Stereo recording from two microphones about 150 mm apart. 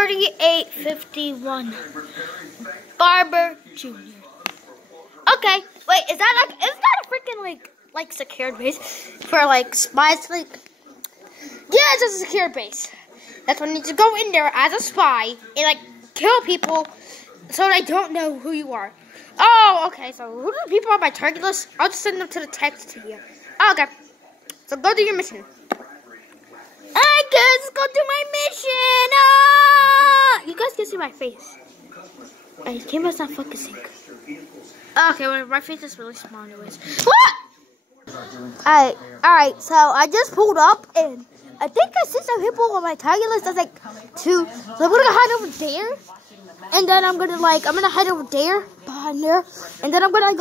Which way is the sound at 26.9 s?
Centre (ahead or behind).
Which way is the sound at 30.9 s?
10° right (ahead or behind).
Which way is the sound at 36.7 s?
30° right (ahead or behind).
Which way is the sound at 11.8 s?
20° right (ahead or behind).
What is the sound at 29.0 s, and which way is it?
Baby cry, 5° left (ahead or behind).